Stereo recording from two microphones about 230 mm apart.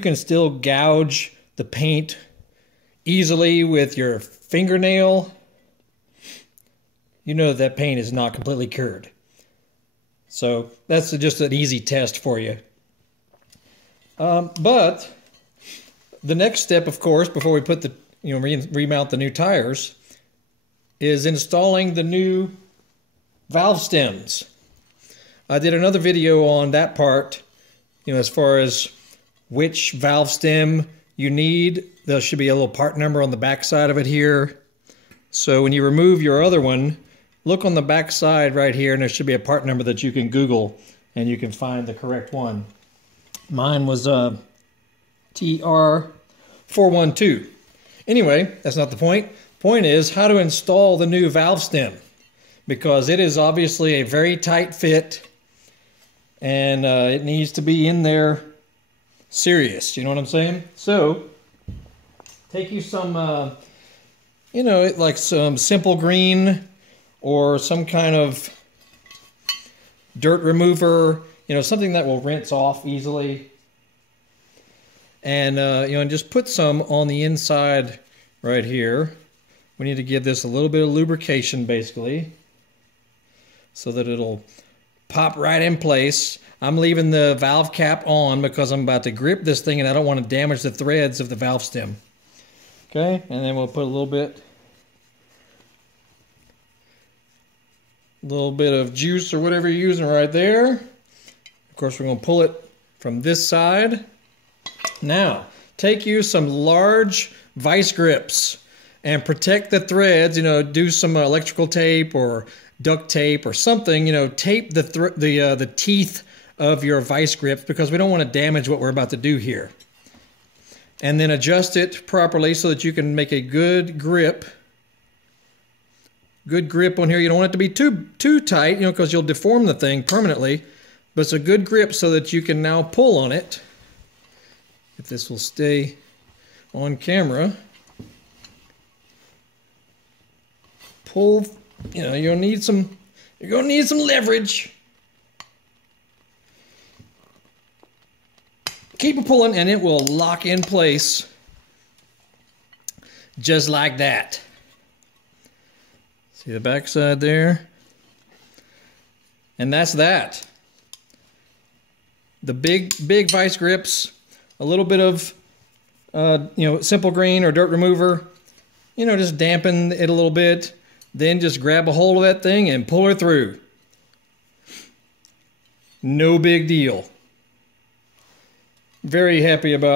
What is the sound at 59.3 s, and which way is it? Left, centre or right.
Speech, left.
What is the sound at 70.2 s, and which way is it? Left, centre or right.
Speech, left.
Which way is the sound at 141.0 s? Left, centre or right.
Left.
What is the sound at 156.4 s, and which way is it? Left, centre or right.
Speech, left.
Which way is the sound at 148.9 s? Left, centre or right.
Left.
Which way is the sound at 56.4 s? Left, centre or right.
Left.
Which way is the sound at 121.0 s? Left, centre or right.
Left.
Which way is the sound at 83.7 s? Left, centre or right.
Left.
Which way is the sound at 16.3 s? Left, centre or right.
Left.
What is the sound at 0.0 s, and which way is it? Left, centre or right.
Speech, left.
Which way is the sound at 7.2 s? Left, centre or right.
Left.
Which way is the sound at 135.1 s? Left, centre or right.
Left.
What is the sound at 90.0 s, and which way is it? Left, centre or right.
Speech, left.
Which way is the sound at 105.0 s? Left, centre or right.
Left.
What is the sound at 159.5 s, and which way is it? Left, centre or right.
Speech, left.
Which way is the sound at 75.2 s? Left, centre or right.
Left.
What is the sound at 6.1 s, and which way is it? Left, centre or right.
Sniff, left.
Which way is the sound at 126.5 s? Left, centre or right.
Left.